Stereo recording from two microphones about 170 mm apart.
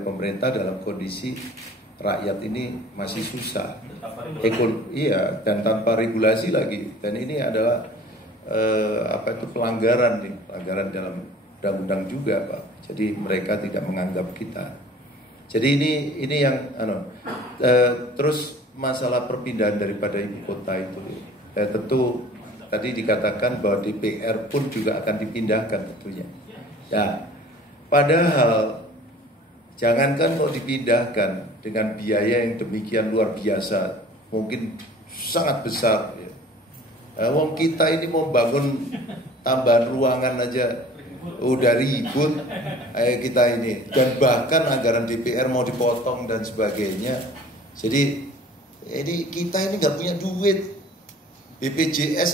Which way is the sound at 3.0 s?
70° left (ahead or behind).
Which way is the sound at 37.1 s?
55° left (ahead or behind).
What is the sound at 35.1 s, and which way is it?
Speech, 60° left (ahead or behind).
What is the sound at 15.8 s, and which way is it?
Speech, 60° left (ahead or behind).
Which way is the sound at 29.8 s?
60° left (ahead or behind).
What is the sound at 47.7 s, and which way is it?
A man's voice, 50° left (ahead or behind).